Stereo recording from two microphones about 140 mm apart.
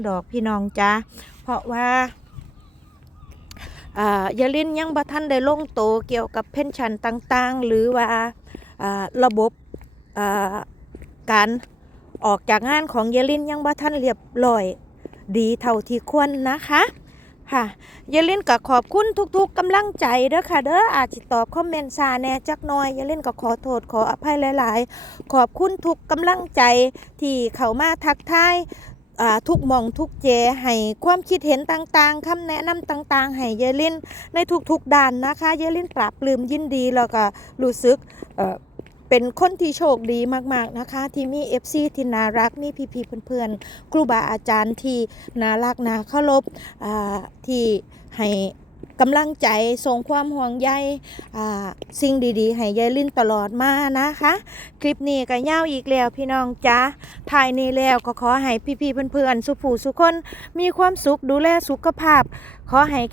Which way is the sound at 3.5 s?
5° right (ahead or behind).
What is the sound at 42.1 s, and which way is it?
A woman's voice, 25° left (ahead or behind).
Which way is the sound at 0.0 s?
5° left (ahead or behind).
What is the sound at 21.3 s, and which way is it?
Speech, 20° left (ahead or behind).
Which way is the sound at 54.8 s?
5° left (ahead or behind).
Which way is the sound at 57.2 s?
10° left (ahead or behind).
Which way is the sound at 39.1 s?
20° left (ahead or behind).